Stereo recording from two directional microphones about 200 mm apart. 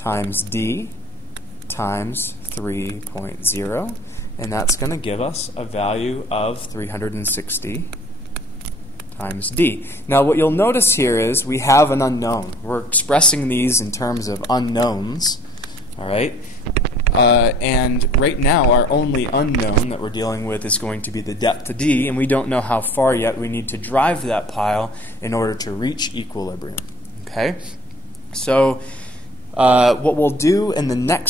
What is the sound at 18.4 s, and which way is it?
Speech, 70° left (ahead or behind).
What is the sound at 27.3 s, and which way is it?
Speech, centre (ahead or behind).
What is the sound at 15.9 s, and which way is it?
Speech, 30° left (ahead or behind).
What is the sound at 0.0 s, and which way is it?
A man's voice, 10° left (ahead or behind).